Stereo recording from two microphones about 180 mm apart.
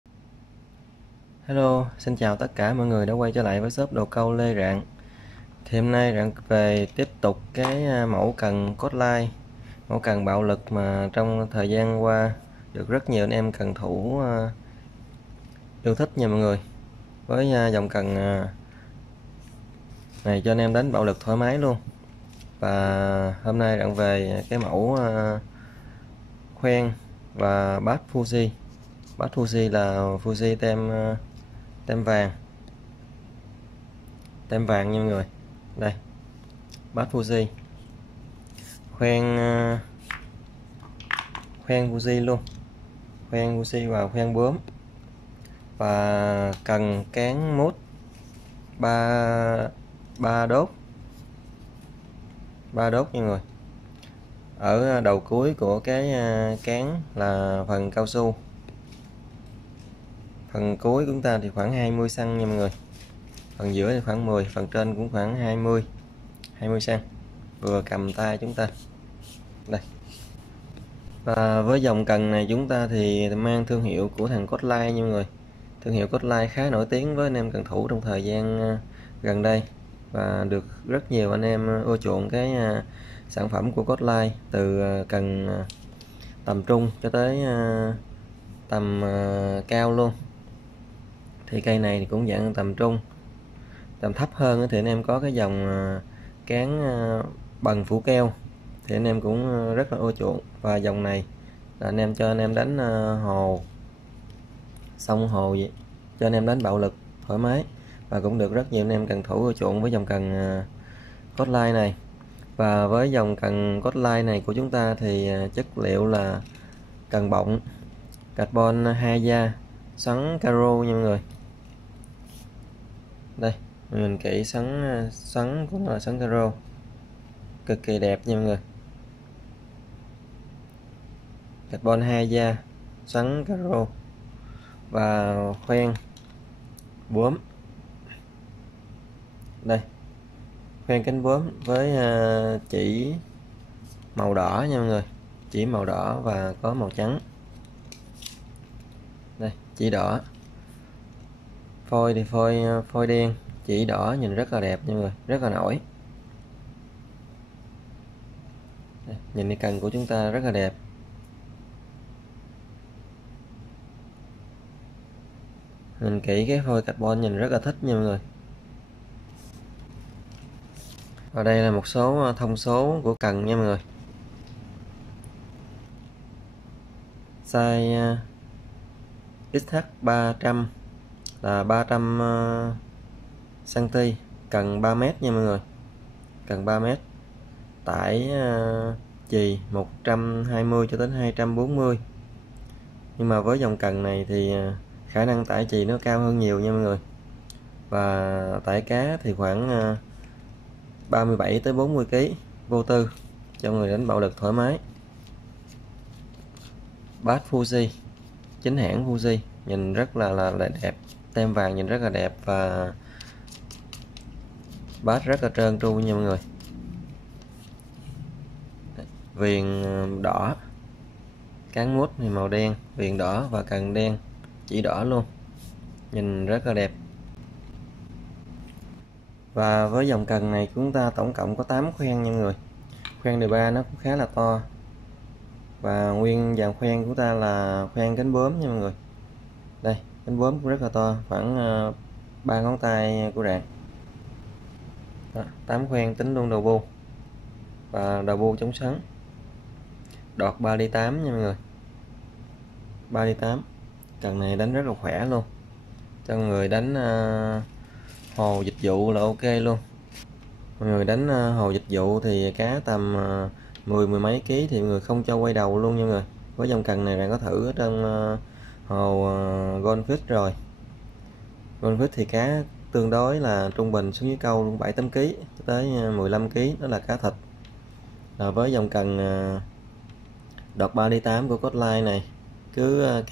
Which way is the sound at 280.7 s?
20° right (ahead or behind).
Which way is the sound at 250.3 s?
5° right (ahead or behind).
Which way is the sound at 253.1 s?
15° right (ahead or behind).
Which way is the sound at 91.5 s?
10° right (ahead or behind).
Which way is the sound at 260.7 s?
15° right (ahead or behind).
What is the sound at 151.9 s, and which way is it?
Speech, 10° right (ahead or behind).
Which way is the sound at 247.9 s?
10° right (ahead or behind).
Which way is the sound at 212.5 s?
Centre (ahead or behind).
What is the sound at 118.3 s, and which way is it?
Speech, 10° right (ahead or behind).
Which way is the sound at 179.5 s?
10° right (ahead or behind).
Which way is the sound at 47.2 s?
5° left (ahead or behind).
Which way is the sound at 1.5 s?
5° right (ahead or behind).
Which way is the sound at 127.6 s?
5° right (ahead or behind).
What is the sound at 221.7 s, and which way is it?
Speech, 5° right (ahead or behind).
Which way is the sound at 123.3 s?
5° right (ahead or behind).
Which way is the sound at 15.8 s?
Centre (ahead or behind).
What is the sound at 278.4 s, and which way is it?
Speech, 20° right (ahead or behind).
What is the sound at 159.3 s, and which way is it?
Speech, 10° right (ahead or behind).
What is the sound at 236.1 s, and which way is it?
Speech, 15° right (ahead or behind).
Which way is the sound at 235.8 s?
15° right (ahead or behind).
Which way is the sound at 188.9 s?
10° right (ahead or behind).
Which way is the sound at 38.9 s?
5° left (ahead or behind).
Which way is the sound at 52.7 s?
Centre (ahead or behind).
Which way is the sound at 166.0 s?
10° right (ahead or behind).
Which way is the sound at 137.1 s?
15° right (ahead or behind).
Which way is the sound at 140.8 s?
15° right (ahead or behind).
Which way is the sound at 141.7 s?
15° right (ahead or behind).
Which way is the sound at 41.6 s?
10° right (ahead or behind).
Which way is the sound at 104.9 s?
20° right (ahead or behind).